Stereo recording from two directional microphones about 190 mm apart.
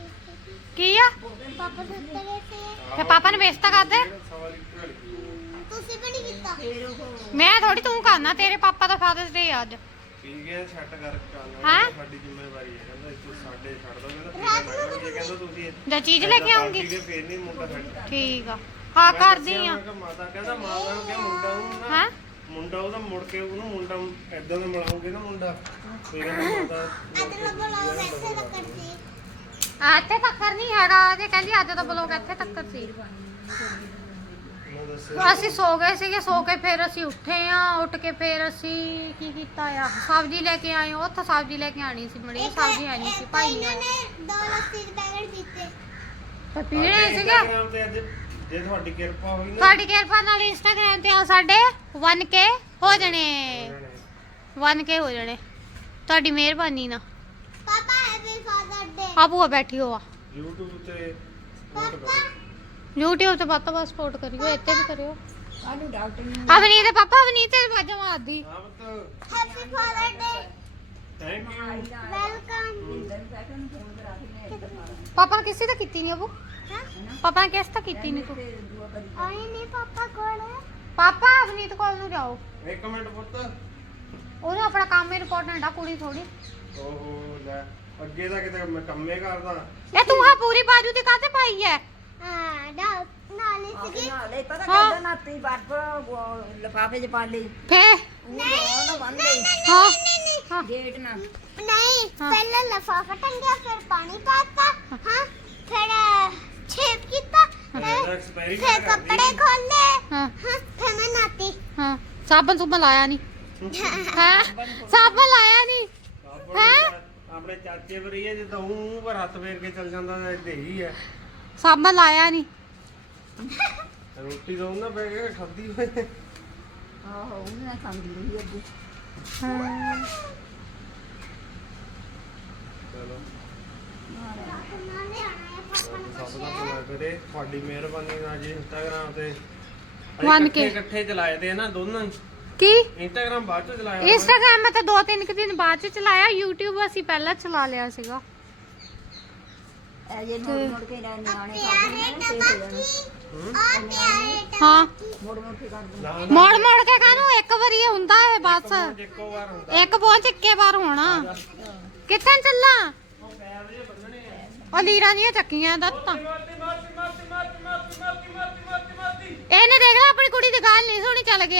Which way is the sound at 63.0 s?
5° left (ahead or behind).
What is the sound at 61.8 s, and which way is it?
A child's voice, 20° left (ahead or behind).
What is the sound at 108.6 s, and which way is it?
A child's voice, 5° right (ahead or behind).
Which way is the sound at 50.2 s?
35° right (ahead or behind).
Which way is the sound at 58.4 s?
10° left (ahead or behind).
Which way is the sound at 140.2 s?
25° right (ahead or behind).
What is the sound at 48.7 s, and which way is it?
Speech, 45° left (ahead or behind).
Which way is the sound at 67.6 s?
45° right (ahead or behind).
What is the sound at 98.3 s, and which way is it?
A child's voice, 5° left (ahead or behind).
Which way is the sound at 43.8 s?
35° right (ahead or behind).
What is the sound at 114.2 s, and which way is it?
A child's voice, 20° right (ahead or behind).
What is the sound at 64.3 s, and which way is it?
A child's voice, 15° left (ahead or behind).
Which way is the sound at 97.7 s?
25° right (ahead or behind).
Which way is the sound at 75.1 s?
15° right (ahead or behind).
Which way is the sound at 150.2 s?
15° right (ahead or behind).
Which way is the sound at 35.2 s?
5° right (ahead or behind).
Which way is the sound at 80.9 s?
15° right (ahead or behind).